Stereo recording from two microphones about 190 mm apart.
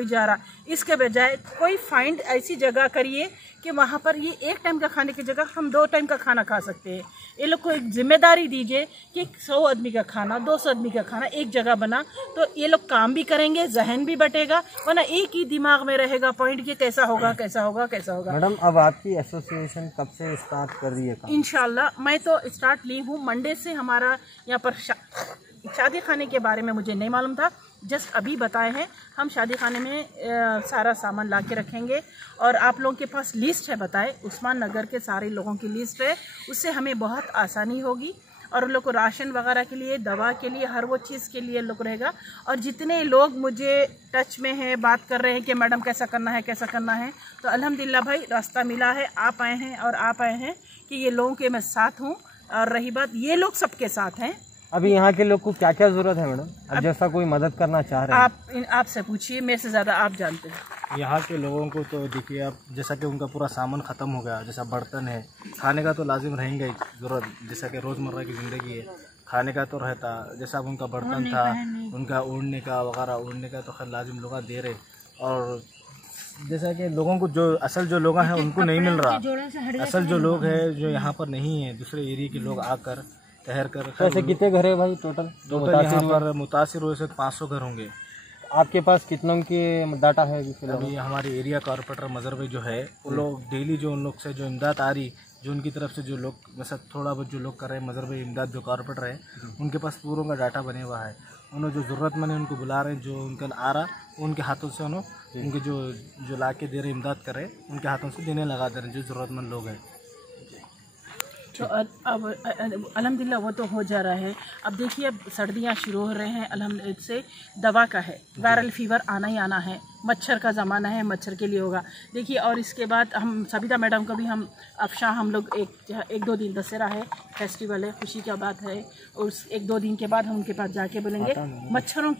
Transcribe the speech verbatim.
जा रहा। इसके बजाय कोई फाइंड ऐसी जगह करिए कि वहाँ पर ये एक टाइम का खाने की जगह हम दो टाइम का खाना खा सकते हैं। ये लोग को एक जिम्मेदारी दीजिए कि सौ आदमी का खाना, दो सौ आदमी का खाना एक जगह बना, तो ये लोग काम भी करेंगे, जहन भी बटेगा, वरना एक ही दिमाग में रहेगा पॉइंट कि कैसा होगा कैसा होगा कैसा होगा। मैडम, अब आपकी एसोसिएशन कब से स्टार्ट कर रही है काम? इंशाल्लाह मैं तो स्टार्ट ली हूँ मंडे से। हमारा यहाँ पर शा, शादी खाने के बारे में मुझे नहीं मालूम था, जस्ट अभी बताए हैं। हम शादी खाने में आ, सारा सामान ला के रखेंगे और आप लोगों के पास लिस्ट है, बताए उस्मान नगर के सारे लोगों की लिस्ट है, उससे हमें बहुत आसानी होगी। और उन लोग को राशन वगैरह के लिए, दवा के लिए, हर वो चीज़ के लिए लोग रहेगा। और जितने लोग मुझे टच में हैं, बात कर रहे हैं कि मैडम कैसा करना है कैसा करना है, तो अल्हम्दुलिल्लाह भाई रास्ता मिला है, आप आए हैं और आप आए हैं कि ये लोगों के मैं साथ हूँ। और रही बात, ये लोग सबके साथ हैं। अभी यहाँ के लोग को क्या क्या जरूरत है मैडम? अब, अब जैसा कोई मदद करना चाह रहे हैं, आप आपसे पूछिए, मेरे से ज़्यादा आप जानते हैं। यहाँ के लोगों को तो देखिए आप, जैसा कि उनका पूरा सामान ख़त्म हो गया, जैसा बर्तन है, खाने का तो लाजिम रहेंगे ही ज़रूरत, जैसा कि रोज़मर्रा की ज़िंदगी है, खाने का तो रहता, जैसा उनका बर्तन था, उनका ओढ़ने का वगैरह, ओढ़ने का तो खैर लाजिम लोग दे रहे। और जैसा कि लोगों को जो असल जो लोग हैं उनको नहीं मिल रहा, असल जो लोग हैं जो यहाँ पर नहीं है, दूसरे एरिया के लोग आकर ठहर कर। ऐसे कितने घर है भाई टोटल? टोटल यहाँ पर मुतासिर हुए से पाँच सौ घर होंगे। आपके पास कितनों के डाटा है? अभी हमारे एरिया कॉर्पोरेटर मजर भाई जो है, वो लोग डेली जो उन लोग से जो इमदाद आ रही, जो उनकी तरफ से जो लोग वैसा थोड़ा बहुत जो लोग कर रहे हैं, मजर भाई इमदाद जो कॉर्पोरेटर है, उनके पास पूरों का डाटा बने हुआ है। उन्होंने जो ज़रूरतमंद है उनको बुला रहे हैं, जो उनका आ रहा उनके हाथों से उन्होंने उनके जो जो ला के दे रहे इमदाद कर रहे हैं, उनके हाथों से देने लगा दे रहे हैं जो ज़रूरतमंद लोग हैं। तो अब अल्हम्दुलिल्लाह वो तो हो जा रहा है। अब देखिए, अब सर्दियाँ शुरू हो रहे हैं, अल्हम्दुलिल्लाह से दवा का है, वायरल फीवर आना ही आना है, मच्छर का ज़माना है, मच्छर के लिए होगा। देखिए, और इसके बाद हम सबिता मैडम को भी हम अफशा हम लोग एक एक दो दिन दशहरा है, फेस्टिवल है, खुशी का बात है, और एक दो दिन के बाद हम उनके पास जाके बोलेंगे मच्छरों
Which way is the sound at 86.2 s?
5° right (ahead or behind).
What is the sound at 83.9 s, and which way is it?
Speech, 30° left (ahead or behind).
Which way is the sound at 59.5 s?
Centre (ahead or behind).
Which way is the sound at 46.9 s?
15° right (ahead or behind).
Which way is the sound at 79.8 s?
Centre (ahead or behind).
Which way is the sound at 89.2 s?
15° left (ahead or behind).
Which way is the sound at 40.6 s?
15° right (ahead or behind).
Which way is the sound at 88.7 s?
45° left (ahead or behind).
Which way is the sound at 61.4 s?
Centre (ahead or behind).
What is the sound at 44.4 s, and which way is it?
Speech, 15° right (ahead or behind).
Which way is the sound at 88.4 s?
35° left (ahead or behind).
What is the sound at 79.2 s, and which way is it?
Speech, 45° right (ahead or behind).